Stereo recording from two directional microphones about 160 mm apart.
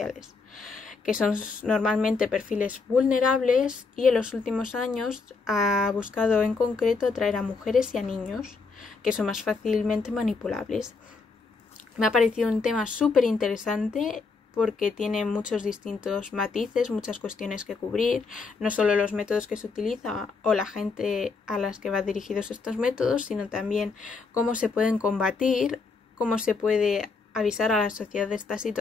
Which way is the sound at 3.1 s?
55° left (ahead or behind).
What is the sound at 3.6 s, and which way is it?
Speech, centre (ahead or behind).